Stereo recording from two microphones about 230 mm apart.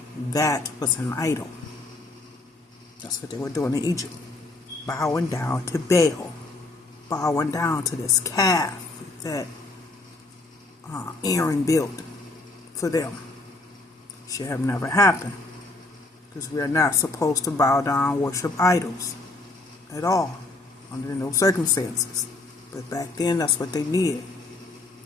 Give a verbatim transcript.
that was an idol. That's what they were doing in Egypt. Bowing down to Baal. Bowing down to this calf that uh, Aaron built for them. Should have never happened. Because we are not supposed to bow down and worship idols at all, under no circumstances. But back then, that's what they did.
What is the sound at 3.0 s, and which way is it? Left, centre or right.
Speech, centre.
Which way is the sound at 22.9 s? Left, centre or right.
Centre.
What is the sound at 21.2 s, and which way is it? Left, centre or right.
Speech, centre.